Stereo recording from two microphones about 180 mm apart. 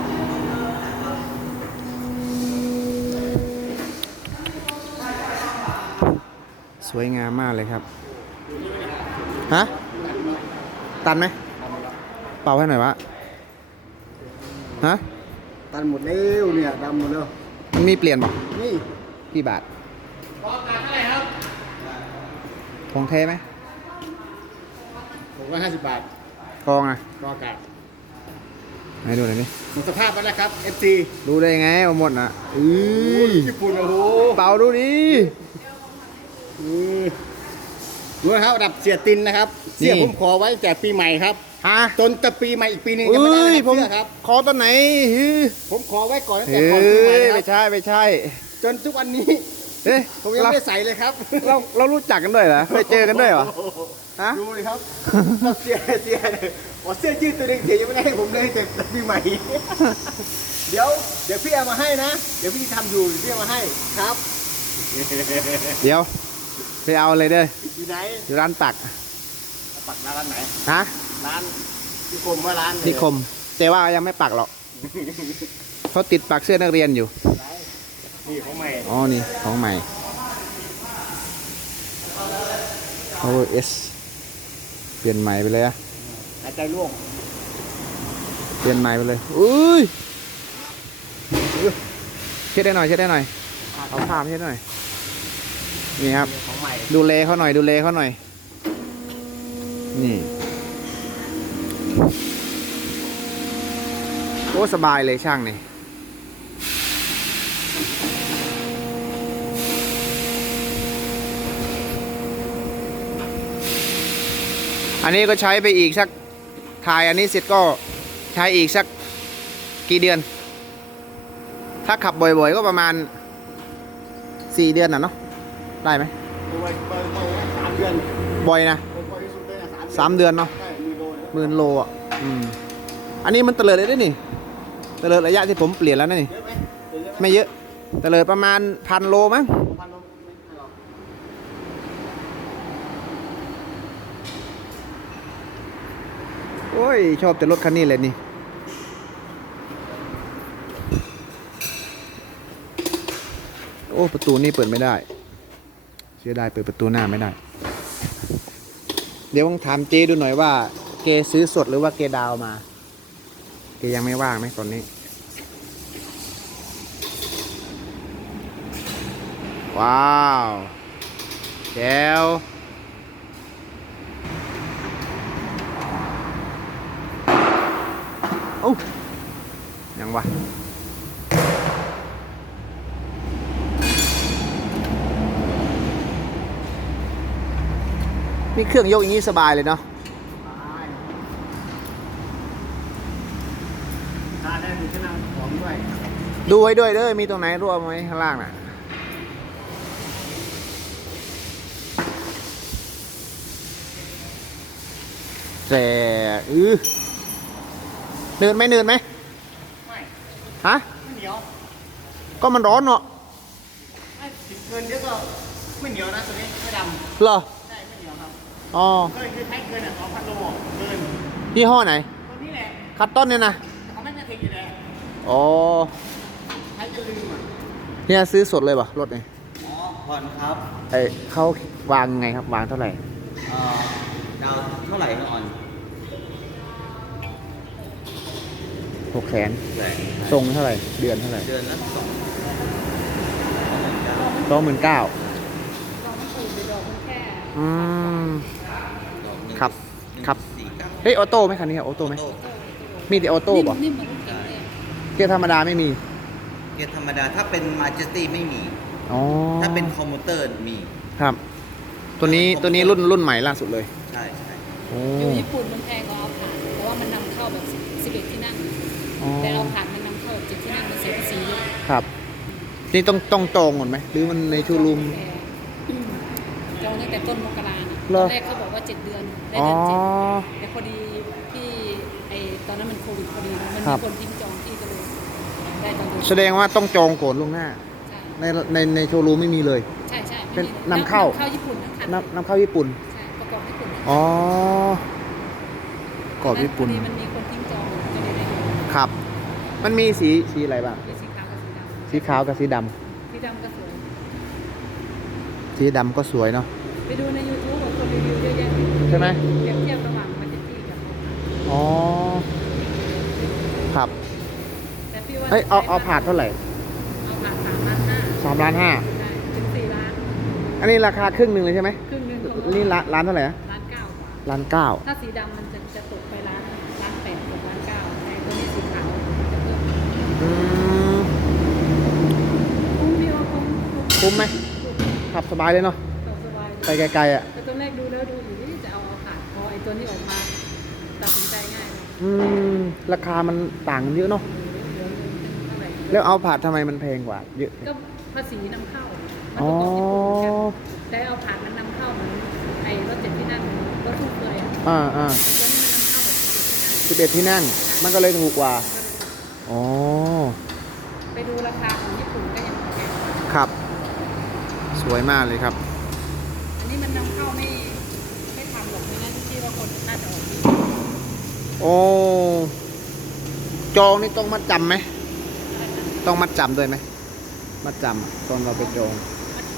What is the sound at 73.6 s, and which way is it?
Speech, 45° right (ahead or behind).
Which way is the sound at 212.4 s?
20° right (ahead or behind).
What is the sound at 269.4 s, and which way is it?
Speech, 45° left (ahead or behind).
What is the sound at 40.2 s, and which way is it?
Speech, 60° right (ahead or behind).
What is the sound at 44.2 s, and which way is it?
Speech, 45° right (ahead or behind).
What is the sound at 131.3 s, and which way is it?
Speech, 25° right (ahead or behind).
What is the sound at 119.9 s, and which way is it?
Speech, 5° left (ahead or behind).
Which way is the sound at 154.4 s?
60° right (ahead or behind).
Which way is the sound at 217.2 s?
30° right (ahead or behind).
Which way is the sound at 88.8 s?
25° right (ahead or behind).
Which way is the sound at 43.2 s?
45° right (ahead or behind).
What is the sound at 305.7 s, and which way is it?
Speech, 25° right (ahead or behind).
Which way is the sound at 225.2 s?
30° right (ahead or behind).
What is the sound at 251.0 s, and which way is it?
Speech, 10° left (ahead or behind).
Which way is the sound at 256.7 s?
65° left (ahead or behind).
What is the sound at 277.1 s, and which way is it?
Speech, 50° left (ahead or behind).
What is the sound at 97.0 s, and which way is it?
Speech, 50° right (ahead or behind).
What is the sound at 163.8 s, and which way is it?
Speech, 10° right (ahead or behind).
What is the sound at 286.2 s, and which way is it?
Speech, 5° left (ahead or behind).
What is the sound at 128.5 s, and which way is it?
Speech, 35° right (ahead or behind).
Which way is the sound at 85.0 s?
30° right (ahead or behind).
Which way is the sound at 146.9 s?
65° right (ahead or behind).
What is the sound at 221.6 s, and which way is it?
A man's voice, 30° right (ahead or behind).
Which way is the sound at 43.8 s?
65° right (ahead or behind).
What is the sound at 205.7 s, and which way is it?
Speech, 25° right (ahead or behind).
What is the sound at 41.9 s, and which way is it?
Speech, 60° right (ahead or behind).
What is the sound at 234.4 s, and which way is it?
Speech, 75° left (ahead or behind).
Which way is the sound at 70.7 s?
15° right (ahead or behind).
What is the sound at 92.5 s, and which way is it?
Speech, 60° right (ahead or behind).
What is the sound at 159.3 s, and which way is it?
Speech, 40° right (ahead or behind).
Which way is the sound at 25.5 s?
70° right (ahead or behind).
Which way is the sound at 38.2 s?
65° right (ahead or behind).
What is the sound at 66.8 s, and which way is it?
Speech, 50° right (ahead or behind).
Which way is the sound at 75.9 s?
65° right (ahead or behind).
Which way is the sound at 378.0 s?
40° right (ahead or behind).